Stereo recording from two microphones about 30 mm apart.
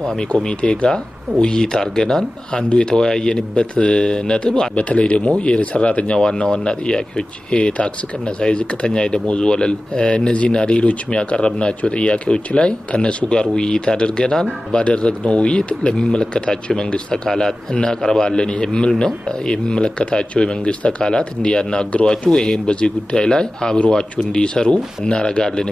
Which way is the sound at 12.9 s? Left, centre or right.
Left.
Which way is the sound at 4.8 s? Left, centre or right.
Left.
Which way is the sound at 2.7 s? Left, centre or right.
Left.